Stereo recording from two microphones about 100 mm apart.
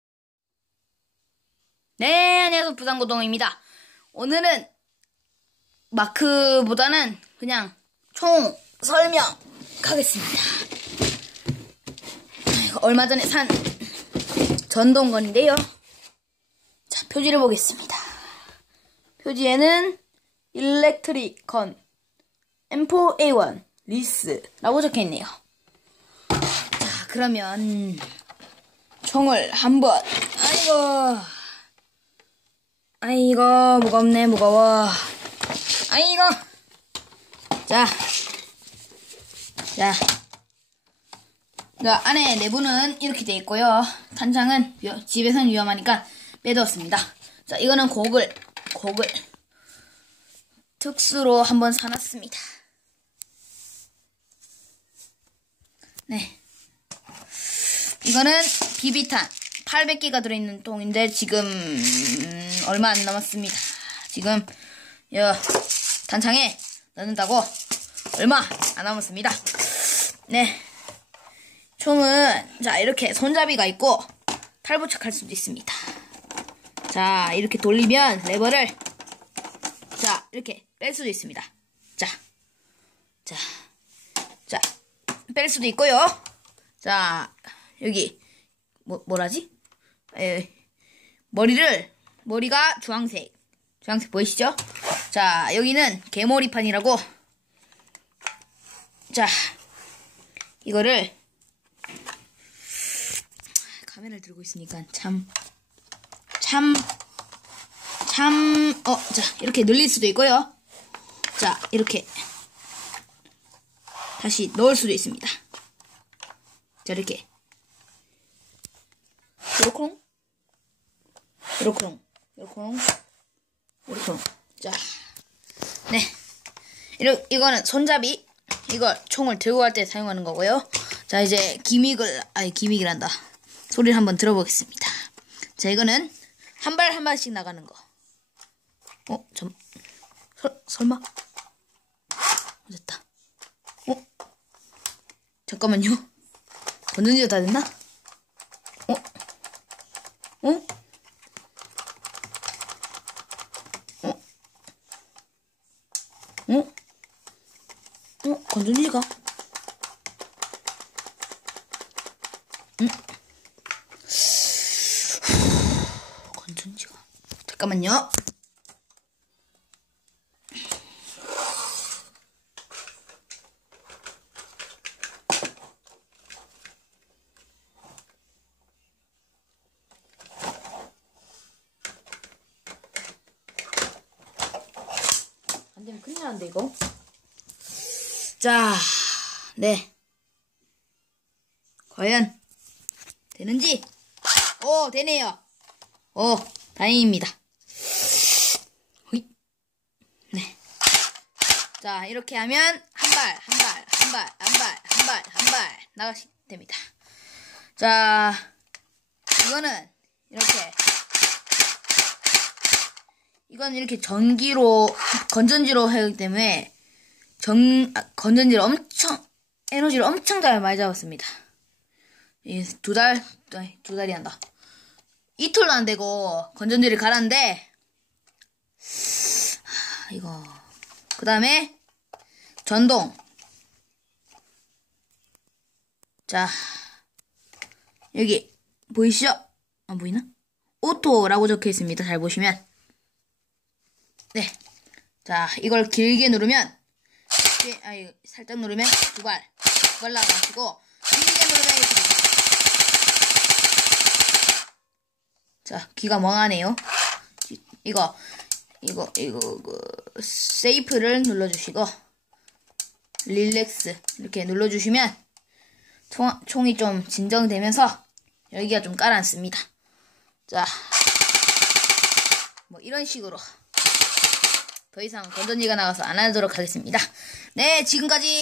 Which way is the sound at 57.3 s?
5° right (ahead or behind).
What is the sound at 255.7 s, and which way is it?
A woman's voice, 10° left (ahead or behind).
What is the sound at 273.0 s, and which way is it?
A woman's voice, 10° left (ahead or behind).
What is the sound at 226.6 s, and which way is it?
Speech, 5° right (ahead or behind).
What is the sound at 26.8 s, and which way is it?
Speech, 20° right (ahead or behind).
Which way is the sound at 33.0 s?
15° right (ahead or behind).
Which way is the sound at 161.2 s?
5° right (ahead or behind).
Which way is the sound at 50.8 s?
20° right (ahead or behind).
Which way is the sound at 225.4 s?
5° left (ahead or behind).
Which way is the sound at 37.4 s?
20° right (ahead or behind).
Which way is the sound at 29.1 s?
15° right (ahead or behind).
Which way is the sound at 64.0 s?
5° left (ahead or behind).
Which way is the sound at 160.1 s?
10° right (ahead or behind).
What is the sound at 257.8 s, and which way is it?
A woman's voice, 10° left (ahead or behind).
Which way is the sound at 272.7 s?
25° left (ahead or behind).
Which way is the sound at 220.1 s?
15° left (ahead or behind).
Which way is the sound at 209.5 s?
Centre (ahead or behind).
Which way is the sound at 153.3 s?
10° right (ahead or behind).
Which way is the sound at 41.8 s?
15° right (ahead or behind).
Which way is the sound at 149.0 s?
5° right (ahead or behind).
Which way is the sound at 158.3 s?
10° right (ahead or behind).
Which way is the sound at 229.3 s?
Centre (ahead or behind).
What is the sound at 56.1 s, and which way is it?
A child's voice, 5° right (ahead or behind).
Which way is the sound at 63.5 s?
5° left (ahead or behind).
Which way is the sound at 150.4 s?
10° left (ahead or behind).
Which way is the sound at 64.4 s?
10° right (ahead or behind).